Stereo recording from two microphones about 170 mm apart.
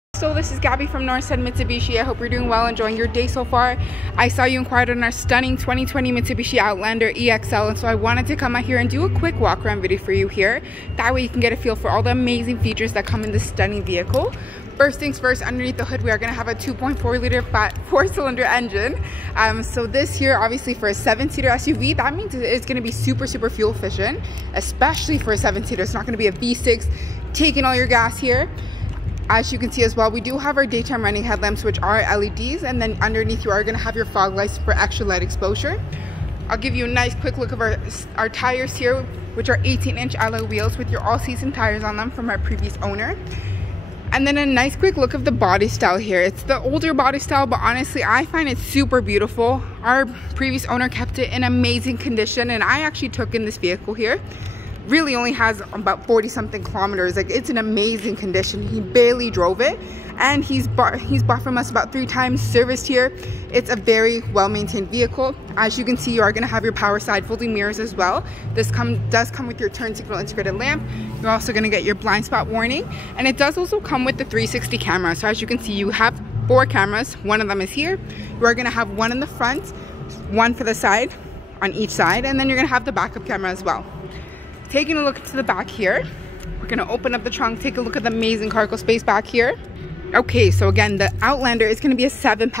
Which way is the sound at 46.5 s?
5° right (ahead or behind).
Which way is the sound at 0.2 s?
15° right (ahead or behind).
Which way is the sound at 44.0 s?
Centre (ahead or behind).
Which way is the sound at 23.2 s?
20° right (ahead or behind).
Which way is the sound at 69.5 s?
15° right (ahead or behind).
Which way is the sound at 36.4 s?
Centre (ahead or behind).